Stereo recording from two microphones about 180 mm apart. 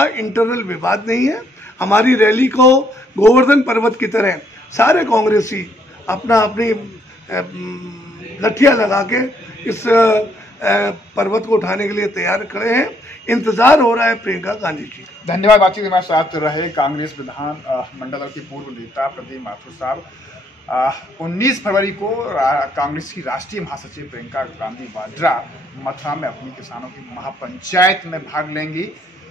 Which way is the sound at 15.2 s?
35° left (ahead or behind).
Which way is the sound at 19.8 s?
15° left (ahead or behind).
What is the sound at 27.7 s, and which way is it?
A man's voice, 15° left (ahead or behind).